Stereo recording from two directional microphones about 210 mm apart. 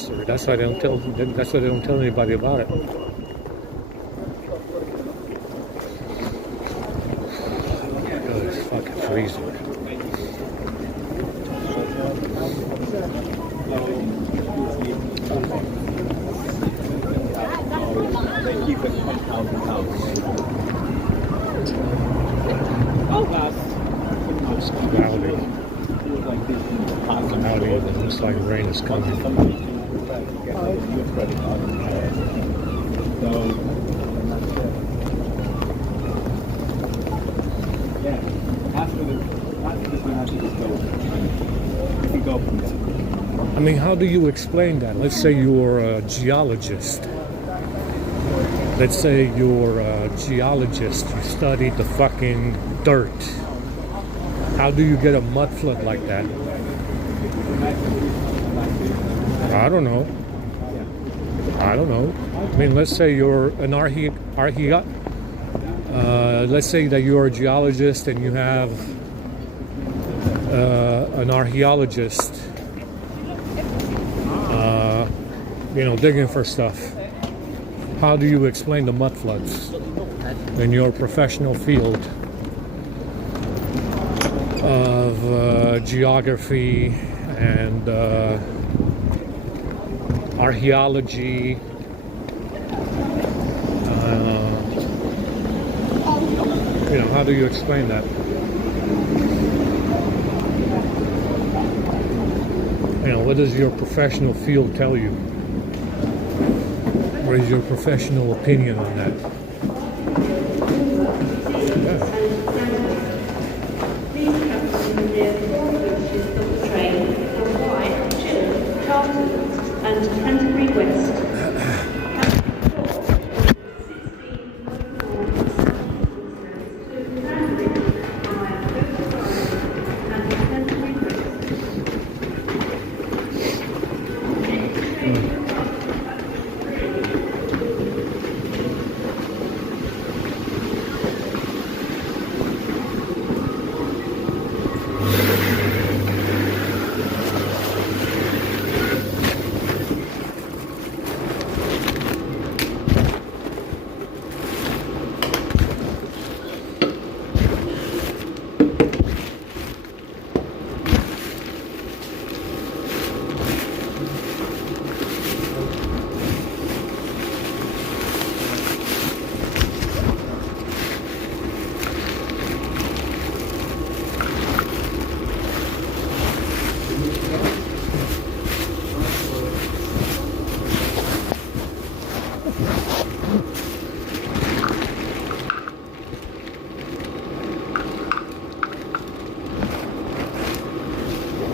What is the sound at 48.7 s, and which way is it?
Speech, 50° right (ahead or behind).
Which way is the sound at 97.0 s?
55° right (ahead or behind).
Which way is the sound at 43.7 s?
50° right (ahead or behind).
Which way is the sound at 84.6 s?
55° right (ahead or behind).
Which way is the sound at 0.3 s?
55° right (ahead or behind).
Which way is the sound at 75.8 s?
50° right (ahead or behind).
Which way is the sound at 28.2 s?
50° right (ahead or behind).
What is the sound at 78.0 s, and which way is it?
Speech, 50° right (ahead or behind).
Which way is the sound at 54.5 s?
50° right (ahead or behind).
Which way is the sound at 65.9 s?
50° right (ahead or behind).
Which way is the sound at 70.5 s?
50° right (ahead or behind).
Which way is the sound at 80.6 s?
60° right (ahead or behind).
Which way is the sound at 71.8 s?
55° right (ahead or behind).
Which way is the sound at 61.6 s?
50° right (ahead or behind).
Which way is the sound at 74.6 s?
50° right (ahead or behind).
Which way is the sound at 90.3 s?
55° right (ahead or behind).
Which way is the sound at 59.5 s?
50° right (ahead or behind).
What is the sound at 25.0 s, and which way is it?
Speech, 45° right (ahead or behind).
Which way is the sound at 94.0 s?
50° right (ahead or behind).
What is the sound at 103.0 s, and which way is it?
Speech, 50° right (ahead or behind).